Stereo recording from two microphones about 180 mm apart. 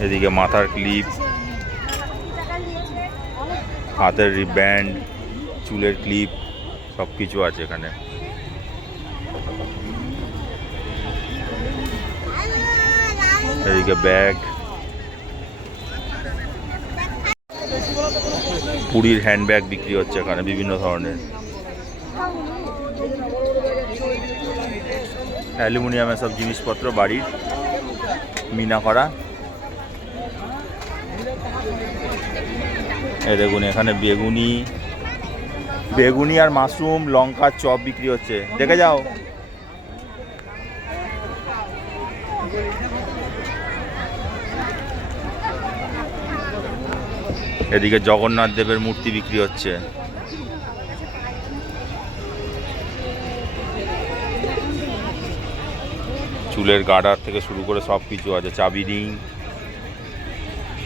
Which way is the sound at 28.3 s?
10° left (ahead or behind).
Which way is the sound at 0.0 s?
5° left (ahead or behind).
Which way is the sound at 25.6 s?
10° left (ahead or behind).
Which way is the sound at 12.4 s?
30° right (ahead or behind).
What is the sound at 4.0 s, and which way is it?
Speech, 20° left (ahead or behind).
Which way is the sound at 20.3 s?
5° left (ahead or behind).